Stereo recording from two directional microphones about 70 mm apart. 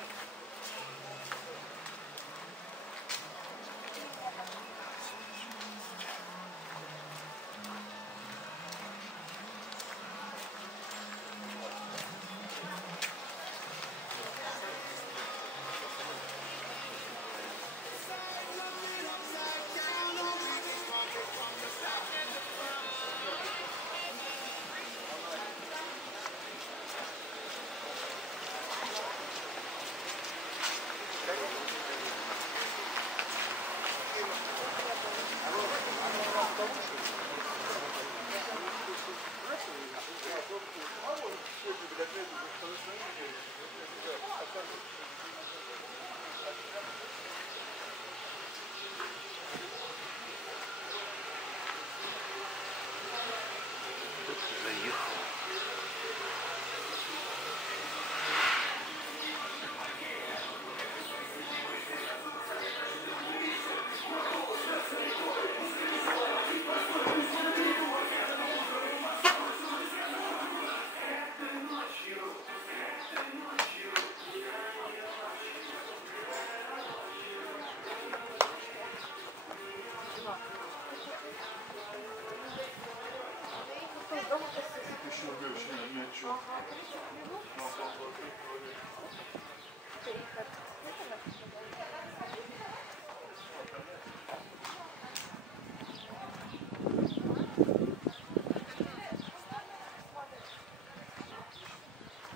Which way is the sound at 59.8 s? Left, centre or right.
Centre.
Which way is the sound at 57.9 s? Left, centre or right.
Centre.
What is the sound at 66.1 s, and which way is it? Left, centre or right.
Music, left.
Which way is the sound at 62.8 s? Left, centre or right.
Left.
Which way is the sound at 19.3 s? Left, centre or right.
Left.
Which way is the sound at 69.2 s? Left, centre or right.
Centre.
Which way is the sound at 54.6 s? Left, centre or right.
Centre.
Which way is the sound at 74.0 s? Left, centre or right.
Right.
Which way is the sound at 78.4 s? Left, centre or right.
Right.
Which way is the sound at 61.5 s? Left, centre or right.
Left.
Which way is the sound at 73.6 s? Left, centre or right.
Centre.